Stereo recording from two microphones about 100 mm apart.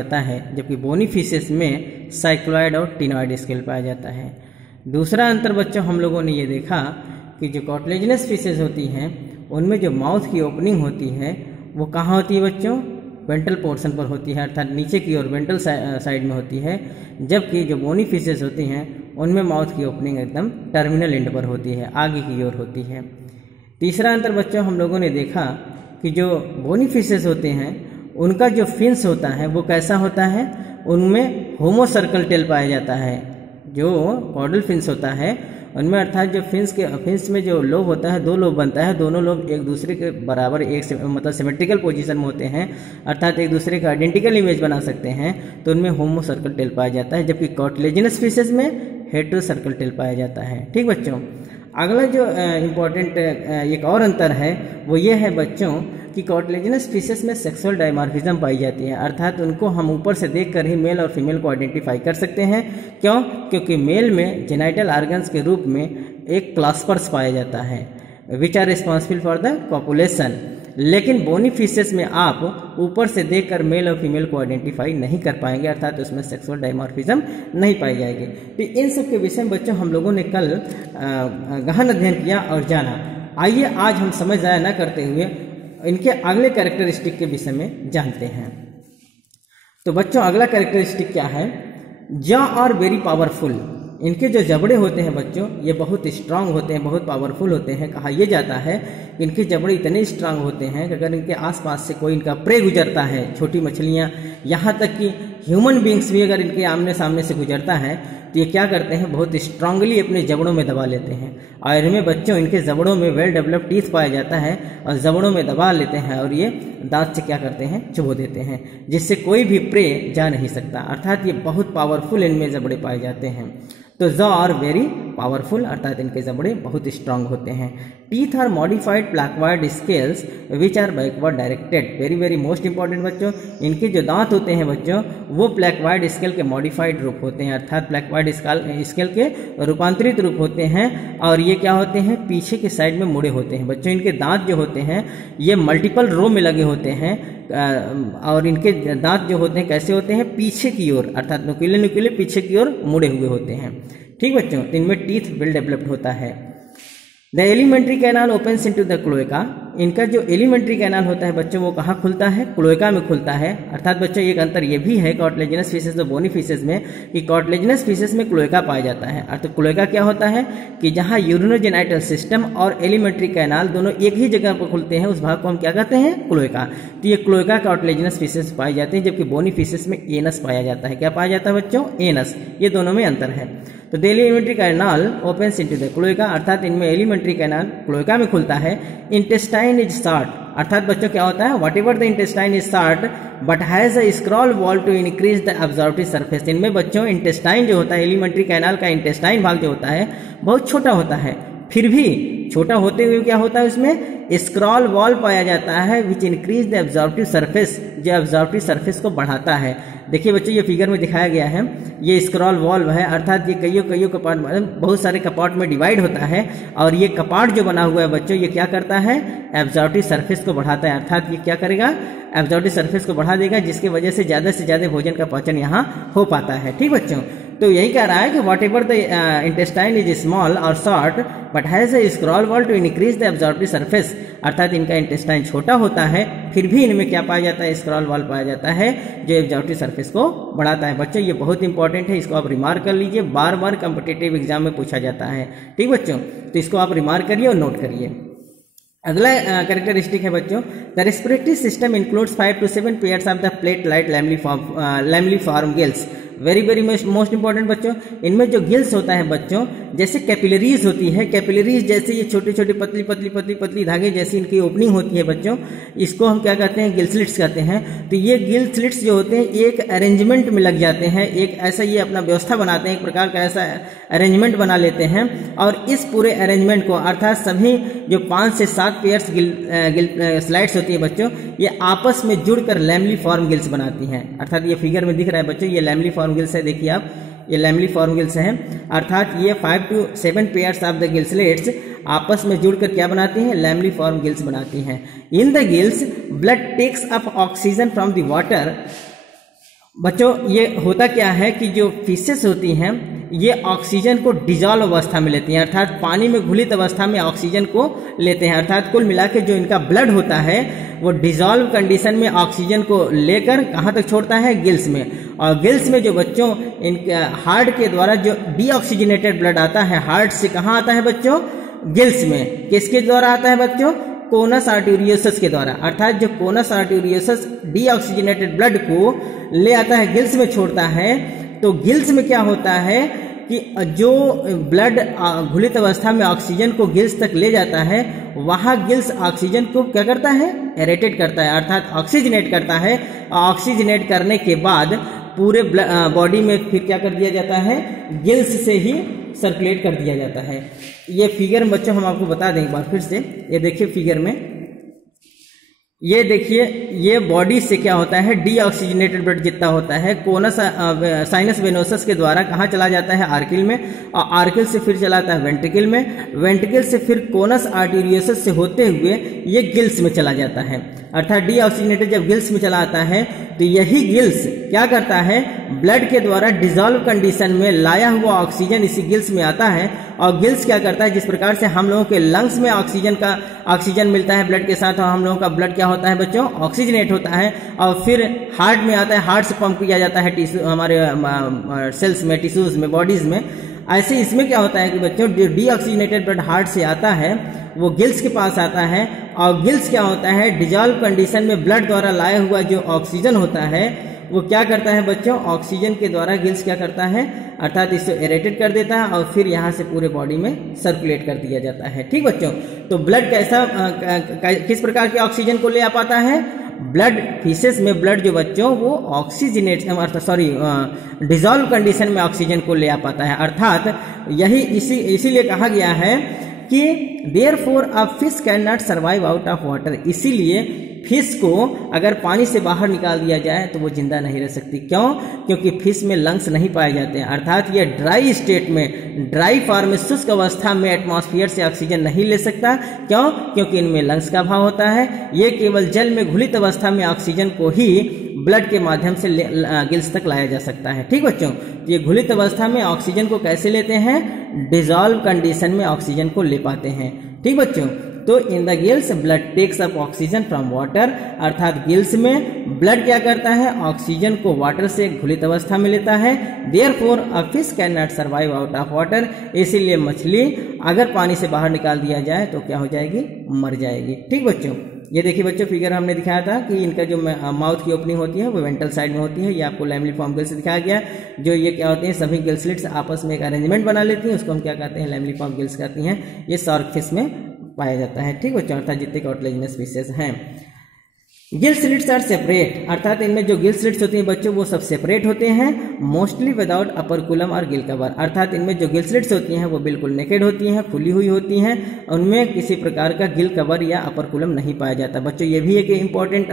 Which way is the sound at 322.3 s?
30° left (ahead or behind).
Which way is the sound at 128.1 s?
35° left (ahead or behind).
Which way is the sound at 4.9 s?
10° left (ahead or behind).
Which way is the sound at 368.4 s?
40° left (ahead or behind).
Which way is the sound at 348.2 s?
65° left (ahead or behind).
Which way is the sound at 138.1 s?
20° left (ahead or behind).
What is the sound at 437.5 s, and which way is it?
A woman's voice, 35° left (ahead or behind).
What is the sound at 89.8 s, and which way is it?
A woman's voice, 30° left (ahead or behind).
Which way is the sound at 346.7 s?
40° left (ahead or behind).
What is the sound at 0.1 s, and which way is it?
A man's voice, 20° left (ahead or behind).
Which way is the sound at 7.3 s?
35° left (ahead or behind).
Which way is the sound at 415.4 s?
35° left (ahead or behind).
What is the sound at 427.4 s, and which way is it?
A woman's voice, 40° left (ahead or behind).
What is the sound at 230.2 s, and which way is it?
A man's voice, 25° left (ahead or behind).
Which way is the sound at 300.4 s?
15° left (ahead or behind).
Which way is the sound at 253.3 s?
30° left (ahead or behind).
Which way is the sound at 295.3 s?
25° left (ahead or behind).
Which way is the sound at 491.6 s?
55° left (ahead or behind).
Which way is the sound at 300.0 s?
30° left (ahead or behind).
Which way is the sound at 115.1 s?
25° left (ahead or behind).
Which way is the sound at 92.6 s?
30° left (ahead or behind).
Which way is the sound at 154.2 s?
30° left (ahead or behind).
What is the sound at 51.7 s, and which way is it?
A man's voice, 35° left (ahead or behind).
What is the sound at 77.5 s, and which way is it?
A man's voice, 40° left (ahead or behind).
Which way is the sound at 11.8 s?
25° left (ahead or behind).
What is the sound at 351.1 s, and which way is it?
A man's voice, 40° left (ahead or behind).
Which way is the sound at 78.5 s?
60° left (ahead or behind).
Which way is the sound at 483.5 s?
40° left (ahead or behind).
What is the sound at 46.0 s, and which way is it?
A man's voice, 15° left (ahead or behind).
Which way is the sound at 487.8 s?
45° left (ahead or behind).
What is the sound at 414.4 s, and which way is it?
A man's voice, 15° left (ahead or behind).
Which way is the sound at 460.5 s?
55° left (ahead or behind).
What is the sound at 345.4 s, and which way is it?
A man's voice, 25° left (ahead or behind).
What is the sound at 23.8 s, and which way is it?
A man's voice, 35° left (ahead or behind).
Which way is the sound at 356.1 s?
30° left (ahead or behind).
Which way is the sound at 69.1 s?
25° left (ahead or behind).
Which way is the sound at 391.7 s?
25° left (ahead or behind).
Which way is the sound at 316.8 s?
45° left (ahead or behind).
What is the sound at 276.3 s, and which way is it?
A man's voice, 30° left (ahead or behind).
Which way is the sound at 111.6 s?
35° left (ahead or behind).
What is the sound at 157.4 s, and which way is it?
A man's voice, 25° left (ahead or behind).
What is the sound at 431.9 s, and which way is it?
A woman's voice, 20° left (ahead or behind).